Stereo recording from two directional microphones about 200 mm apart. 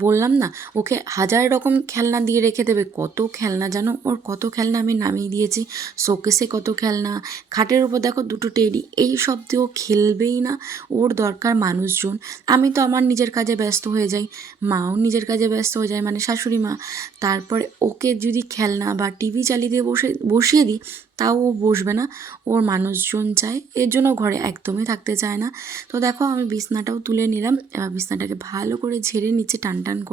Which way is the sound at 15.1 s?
15° right (ahead or behind).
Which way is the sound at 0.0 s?
10° right (ahead or behind).